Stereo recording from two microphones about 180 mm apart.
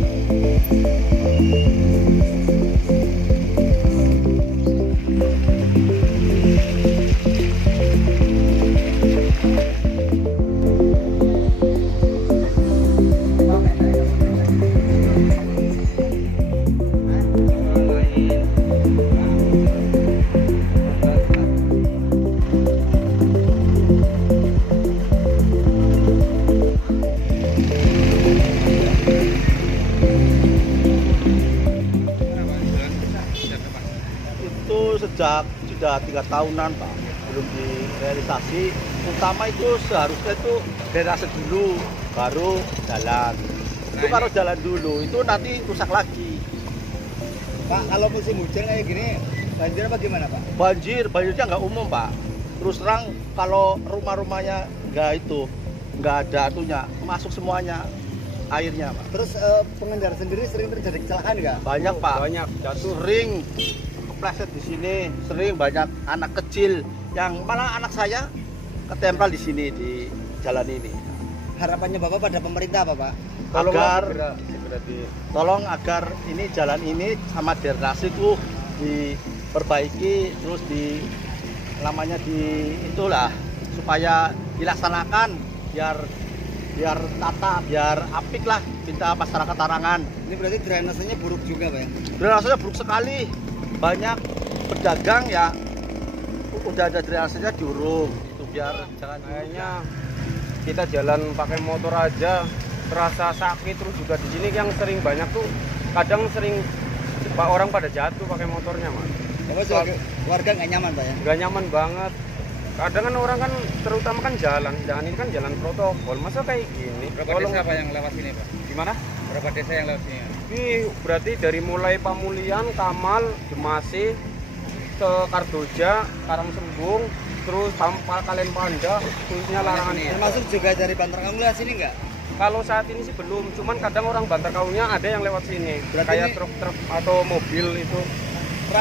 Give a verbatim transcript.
Sejak sudah tiga tahunan Pak, belum direalisasi. Utama itu seharusnya itu drainase dulu, baru jalan. Nah, itu kalau jalan dulu itu nanti rusak lagi. Pak, kalau musim hujan kayak gini, banjir bagaimana Pak? Banjir, banjirnya nggak umum Pak. Terus terang kalau rumah-rumahnya nggak itu, nggak ada atunya, masuk semuanya airnya Pak. Terus uh, pengendara sendiri sering terjadi kecelakaan nggak? Banyak Pak, banyak jatuh, sering kepleset di sini, sering banyak anak kecil yang malah anak saya ketempel di sini di jalan ini. Harapannya Bapak pada pemerintah apa Pak? Tolong agar segera, segera di... tolong agar ini jalan ini sama drainase itu diperbaiki, terus di namanya di itulah supaya dilaksanakan biar biar tata, biar apik lah minta masyarakat Tarangan. Ini berarti drainasenya buruk juga Pak ya? Drainasenya buruk sekali. Banyak pedagang ya udah ada drainasenya diurung itu biar jangan kayaknya kita jalan pakai motor aja terasa sakit. Terus juga di sini yang sering banyak tuh kadang sering pak orang pada jatuh pakai motornya Mas. Tapi sebagai warga nggak nyaman Pak ya? Nggak nyaman banget. Kadang kan orang kan terutama kan jalan, jangan ini kan jalan protokol, masa kayak gini. Berapa Tolong, desa Pak yang lewat sini Pak? Gimana? Berapa desa yang lewat sini? Ini berarti dari mulai Pamulian, Kamal, Jemasi, ke Kardoja, Karangsembung, terus sampai Kalen Panda, khususnya Larangan ini. Termasuk juga dari Bantar Kaung lewat sini nggak? Kalau saat ini sih belum, cuman kadang orang Bantar Kaungnya ada yang lewat sini. Berarti kayak truk-truk atau mobil itu.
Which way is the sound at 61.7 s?
Centre (ahead or behind).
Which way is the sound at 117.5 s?
85° left.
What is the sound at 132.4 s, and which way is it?
Speech, centre (ahead or behind).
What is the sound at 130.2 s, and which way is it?
Speech, 50° left (ahead or behind).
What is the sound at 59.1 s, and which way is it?
Speech, 50° left (ahead or behind).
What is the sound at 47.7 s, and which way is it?
Speech, 50° left (ahead or behind).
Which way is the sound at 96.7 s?
15° right (ahead or behind).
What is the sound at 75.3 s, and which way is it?
Speech, 5° right (ahead or behind).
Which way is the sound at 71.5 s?
50° left (ahead or behind).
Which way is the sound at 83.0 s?
5° right (ahead or behind).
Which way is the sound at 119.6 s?
75° left (ahead or behind).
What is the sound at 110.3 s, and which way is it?
Speech, 55° left (ahead or behind).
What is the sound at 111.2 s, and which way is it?
Speech, 5° left (ahead or behind).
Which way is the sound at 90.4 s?
55° left (ahead or behind).